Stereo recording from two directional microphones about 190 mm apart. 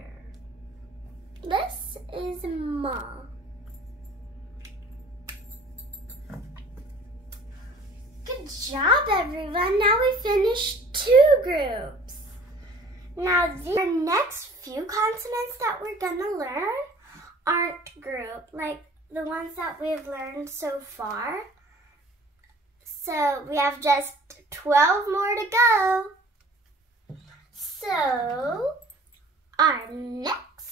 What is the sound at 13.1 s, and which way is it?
A child's voice, 15° right (ahead or behind).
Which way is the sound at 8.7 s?
25° right (ahead or behind).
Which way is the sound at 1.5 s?
25° right (ahead or behind).